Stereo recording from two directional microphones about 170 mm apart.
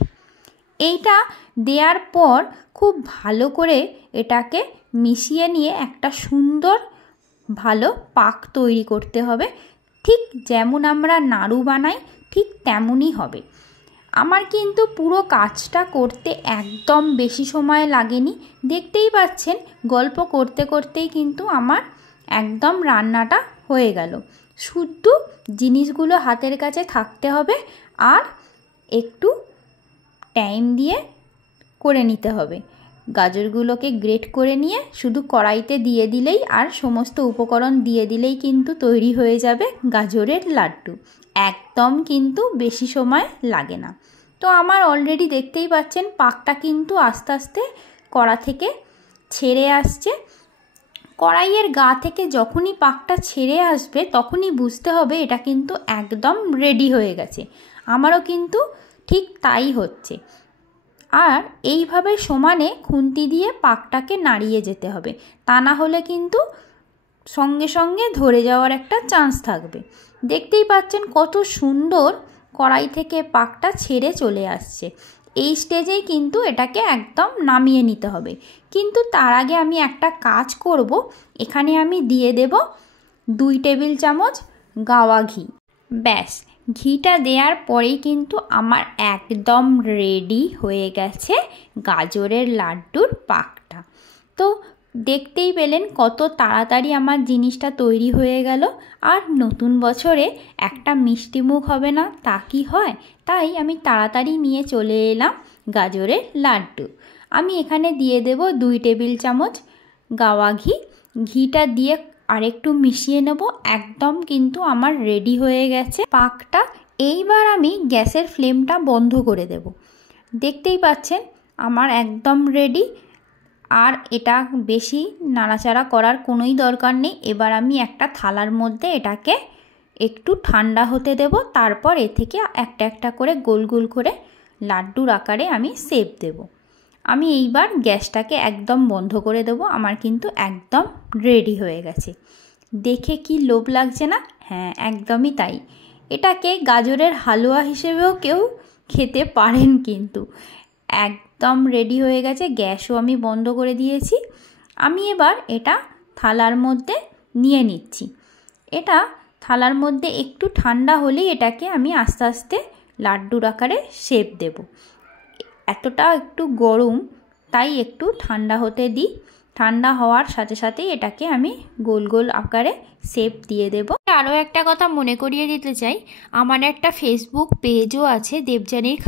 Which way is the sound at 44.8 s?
25° left (ahead or behind).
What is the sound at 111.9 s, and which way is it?
A woman's voice, 30° left (ahead or behind).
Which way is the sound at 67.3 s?
30° left (ahead or behind).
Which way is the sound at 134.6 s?
35° left (ahead or behind).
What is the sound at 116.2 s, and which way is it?
A woman's voice, 45° left (ahead or behind).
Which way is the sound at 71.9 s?
25° left (ahead or behind).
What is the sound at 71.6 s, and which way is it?
Speech, 15° left (ahead or behind).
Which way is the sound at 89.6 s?
30° left (ahead or behind).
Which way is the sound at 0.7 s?
30° left (ahead or behind).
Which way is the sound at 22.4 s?
30° left (ahead or behind).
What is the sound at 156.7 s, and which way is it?
A woman's voice, 30° left (ahead or behind).